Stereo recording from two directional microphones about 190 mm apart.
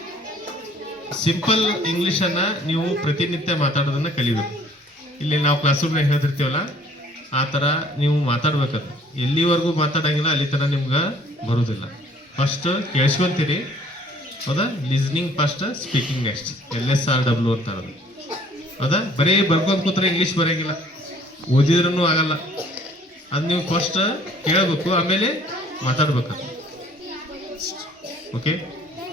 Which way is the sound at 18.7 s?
30° left (ahead or behind).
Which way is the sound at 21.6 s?
30° left (ahead or behind).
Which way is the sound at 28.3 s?
30° left (ahead or behind).